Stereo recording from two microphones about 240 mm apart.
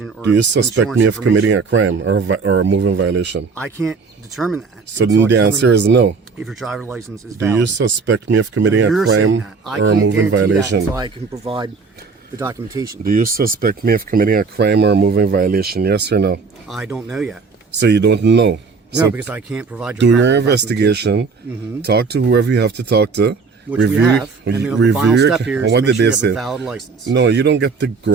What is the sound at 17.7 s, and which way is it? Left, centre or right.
Speech, right.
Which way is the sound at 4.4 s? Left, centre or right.
Centre.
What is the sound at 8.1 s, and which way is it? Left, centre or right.
Speech, right.